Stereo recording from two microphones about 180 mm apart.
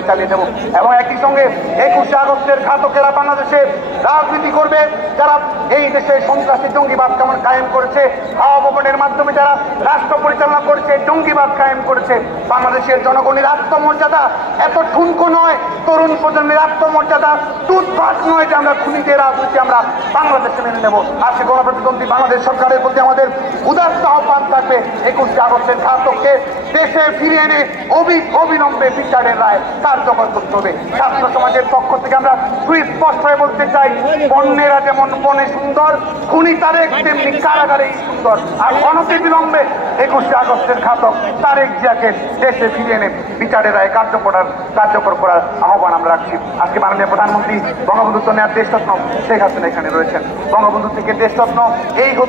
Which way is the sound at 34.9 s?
15° right (ahead or behind).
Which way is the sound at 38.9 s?
10° right (ahead or behind).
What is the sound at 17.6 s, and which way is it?
A man's voice, 15° right (ahead or behind).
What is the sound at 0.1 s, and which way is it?
A man's voice, 15° right (ahead or behind).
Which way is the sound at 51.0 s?
15° right (ahead or behind).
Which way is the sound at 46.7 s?
10° right (ahead or behind).